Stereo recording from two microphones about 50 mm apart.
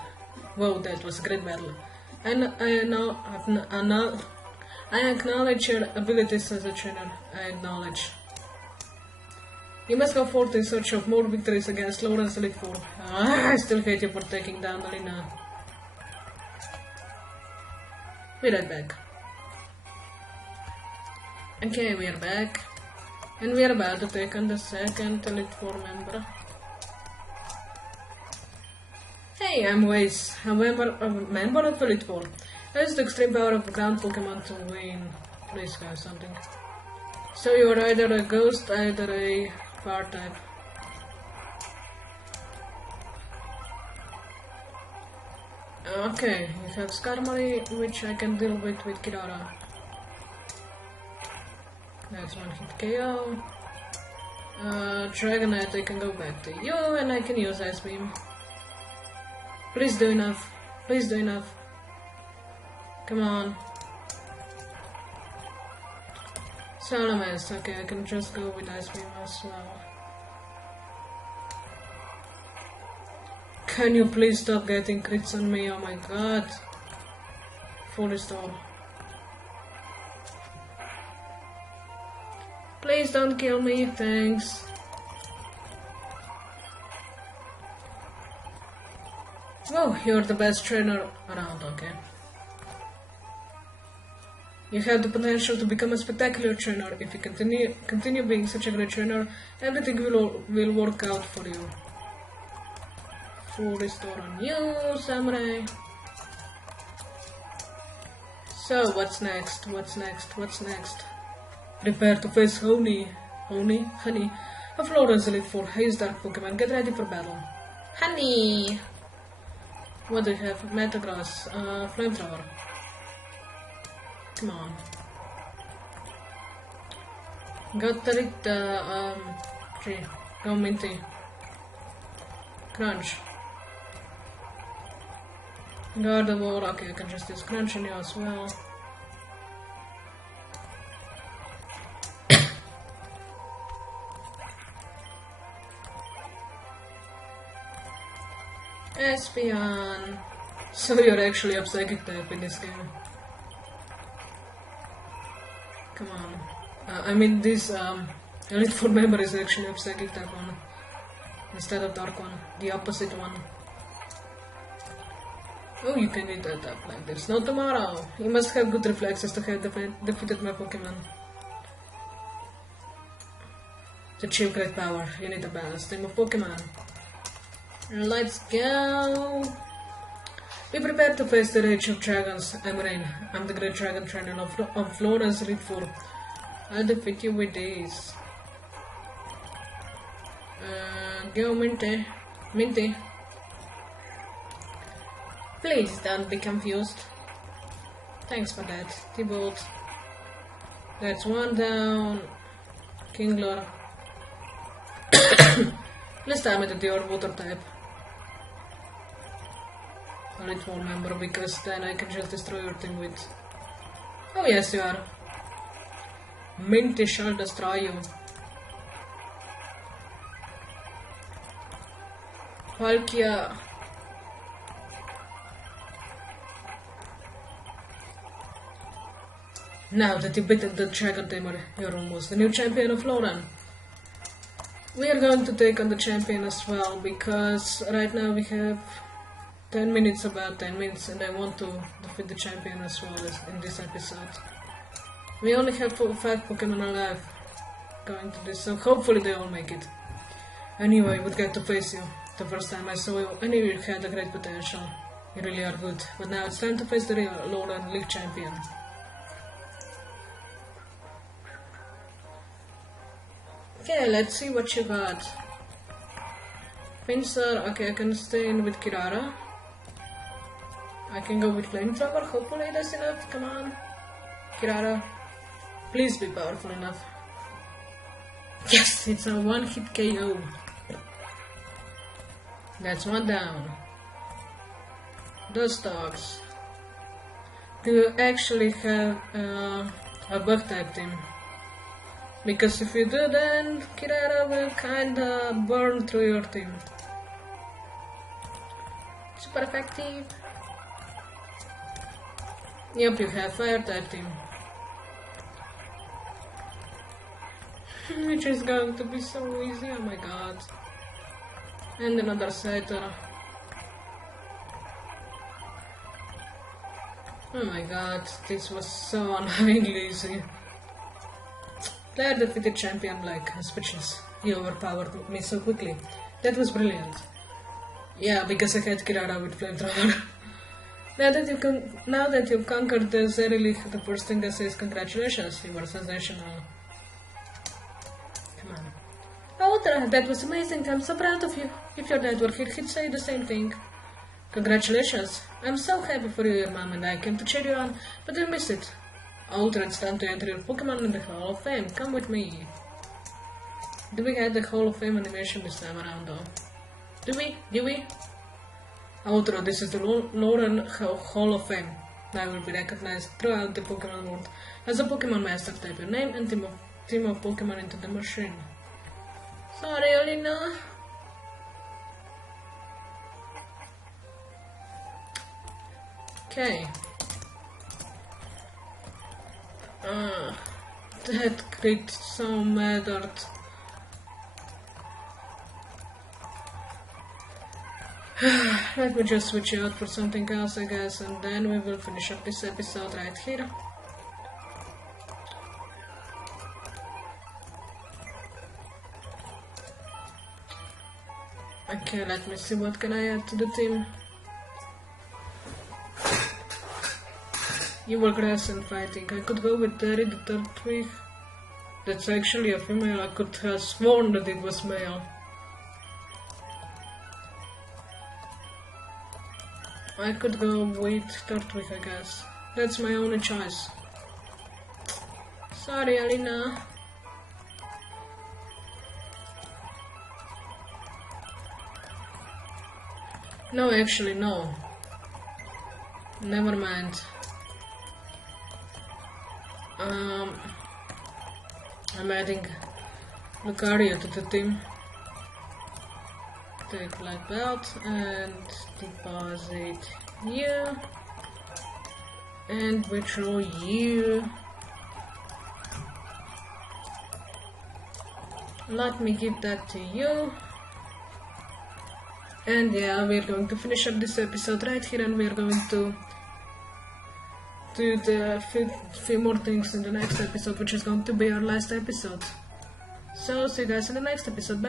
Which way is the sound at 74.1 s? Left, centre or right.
Centre.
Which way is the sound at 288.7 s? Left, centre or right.
Left.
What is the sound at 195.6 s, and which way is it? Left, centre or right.
Speech, centre.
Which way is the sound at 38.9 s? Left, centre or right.
Left.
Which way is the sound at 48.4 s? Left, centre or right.
Right.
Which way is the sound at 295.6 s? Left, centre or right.
Centre.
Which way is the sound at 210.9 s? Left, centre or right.
Left.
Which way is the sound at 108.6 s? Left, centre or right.
Centre.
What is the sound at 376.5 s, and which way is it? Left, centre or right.
Speech, centre.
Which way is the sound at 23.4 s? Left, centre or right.
Centre.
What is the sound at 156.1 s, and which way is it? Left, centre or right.
A woman's voice, right.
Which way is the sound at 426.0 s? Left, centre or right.
Centre.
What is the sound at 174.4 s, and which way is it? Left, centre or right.
Speech, centre.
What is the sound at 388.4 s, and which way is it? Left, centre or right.
Speech, centre.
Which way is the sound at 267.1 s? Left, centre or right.
Centre.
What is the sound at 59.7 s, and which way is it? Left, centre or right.
Music, centre.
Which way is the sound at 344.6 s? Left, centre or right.
Centre.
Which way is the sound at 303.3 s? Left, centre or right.
Centre.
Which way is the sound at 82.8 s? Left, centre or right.
Centre.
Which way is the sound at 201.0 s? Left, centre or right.
Centre.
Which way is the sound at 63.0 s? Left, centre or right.
Centre.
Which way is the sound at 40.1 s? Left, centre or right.
Left.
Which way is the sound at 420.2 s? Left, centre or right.
Centre.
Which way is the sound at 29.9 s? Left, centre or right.
Centre.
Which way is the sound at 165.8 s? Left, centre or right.
Centre.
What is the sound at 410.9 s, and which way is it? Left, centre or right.
Speech, right.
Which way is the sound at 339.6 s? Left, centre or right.
Centre.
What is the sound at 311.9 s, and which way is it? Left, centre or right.
A woman's voice, centre.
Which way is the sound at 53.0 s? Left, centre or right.
Left.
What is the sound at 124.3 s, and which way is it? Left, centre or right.
Speech, centre.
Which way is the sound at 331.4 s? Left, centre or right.
Centre.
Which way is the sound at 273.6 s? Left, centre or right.
Right.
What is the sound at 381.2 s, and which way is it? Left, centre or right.
Speech, centre.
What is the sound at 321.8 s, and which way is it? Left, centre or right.
A woman's voice, centre.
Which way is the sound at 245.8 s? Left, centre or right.
Right.